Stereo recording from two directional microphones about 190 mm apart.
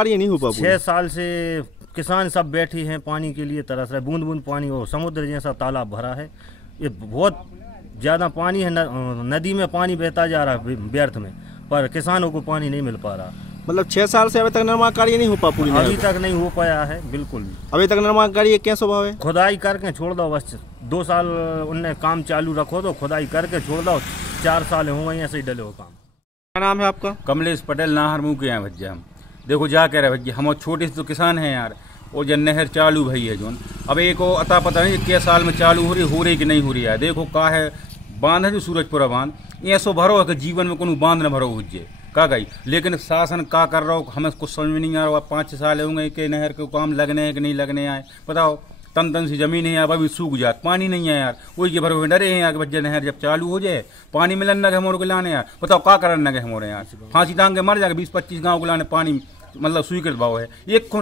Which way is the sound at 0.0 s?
10° left (ahead or behind).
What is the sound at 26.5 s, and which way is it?
Speech, 5° left (ahead or behind).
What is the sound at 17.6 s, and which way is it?
Speech, 10° left (ahead or behind).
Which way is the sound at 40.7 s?
20° left (ahead or behind).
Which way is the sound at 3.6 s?
25° left (ahead or behind).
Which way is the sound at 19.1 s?
25° left (ahead or behind).